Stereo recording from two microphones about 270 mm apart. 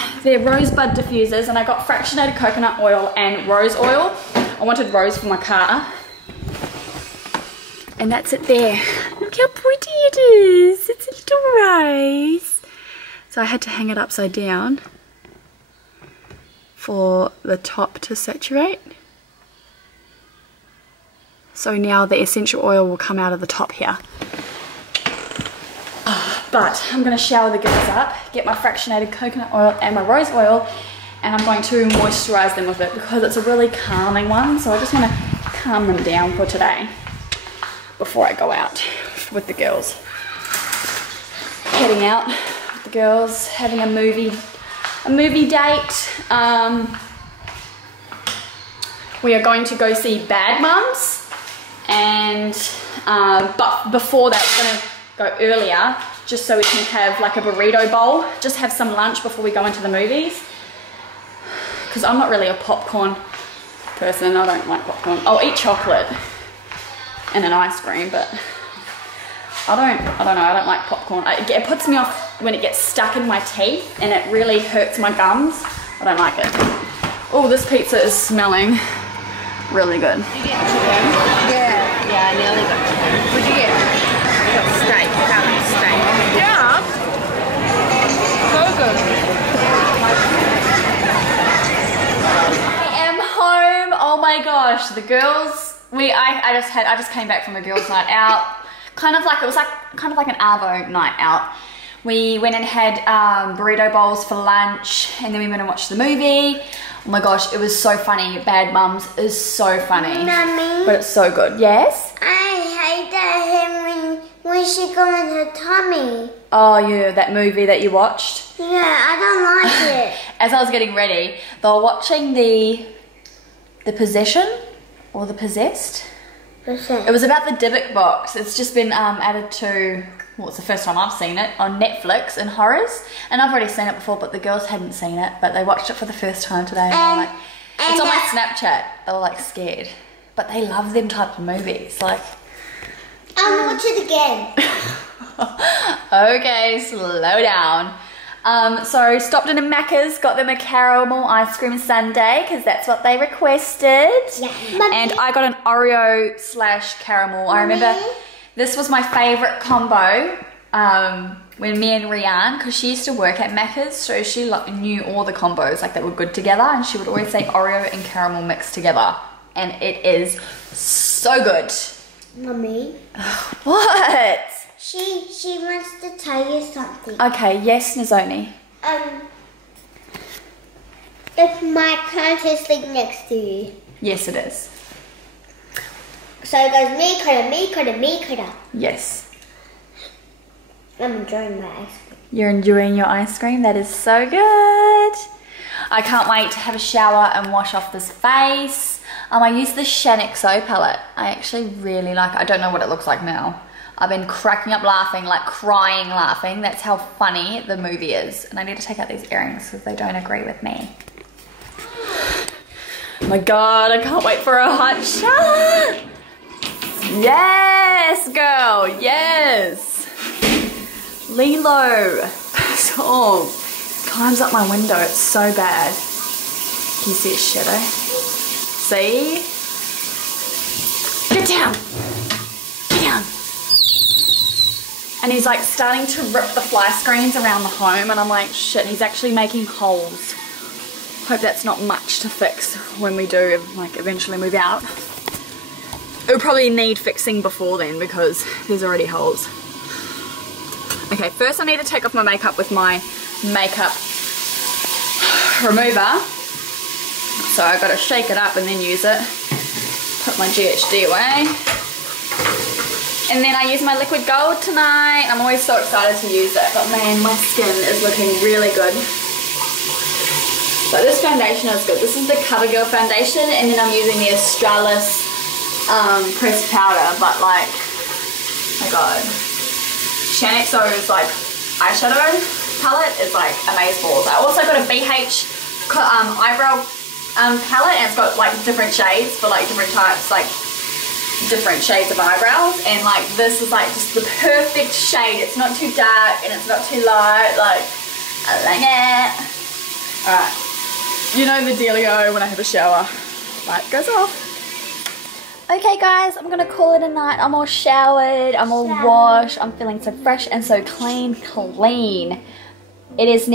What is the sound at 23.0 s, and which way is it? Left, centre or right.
Speech, centre.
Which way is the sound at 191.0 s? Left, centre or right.
Centre.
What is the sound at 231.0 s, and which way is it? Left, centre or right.
Stir, centre.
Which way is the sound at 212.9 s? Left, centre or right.
Centre.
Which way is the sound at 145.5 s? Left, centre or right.
Centre.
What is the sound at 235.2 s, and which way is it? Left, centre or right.
Speech, centre.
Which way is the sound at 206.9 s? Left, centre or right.
Centre.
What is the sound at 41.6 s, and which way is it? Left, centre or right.
Speech, centre.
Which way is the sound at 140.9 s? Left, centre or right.
Centre.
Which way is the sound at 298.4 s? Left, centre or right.
Centre.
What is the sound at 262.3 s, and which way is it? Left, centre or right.
Stir, centre.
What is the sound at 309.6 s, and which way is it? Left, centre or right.
Speech, centre.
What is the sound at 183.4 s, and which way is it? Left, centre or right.
Speech, left.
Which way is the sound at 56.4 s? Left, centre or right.
Centre.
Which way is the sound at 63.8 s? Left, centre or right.
Centre.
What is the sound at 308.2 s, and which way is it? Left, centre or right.
Speech, centre.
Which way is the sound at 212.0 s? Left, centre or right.
Centre.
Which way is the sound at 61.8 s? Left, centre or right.
Centre.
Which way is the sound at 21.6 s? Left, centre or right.
Centre.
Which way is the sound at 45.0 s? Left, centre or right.
Centre.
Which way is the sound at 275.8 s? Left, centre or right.
Centre.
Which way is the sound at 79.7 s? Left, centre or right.
Centre.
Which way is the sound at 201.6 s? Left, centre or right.
Centre.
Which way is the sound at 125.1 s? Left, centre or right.
Centre.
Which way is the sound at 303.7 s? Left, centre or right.
Centre.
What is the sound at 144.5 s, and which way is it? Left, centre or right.
Cough, centre.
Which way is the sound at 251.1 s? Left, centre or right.
Centre.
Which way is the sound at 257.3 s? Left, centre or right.
Centre.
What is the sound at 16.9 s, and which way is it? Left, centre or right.
Speech, centre.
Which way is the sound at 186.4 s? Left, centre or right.
Centre.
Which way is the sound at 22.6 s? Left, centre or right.
Centre.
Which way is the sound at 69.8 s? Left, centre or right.
Centre.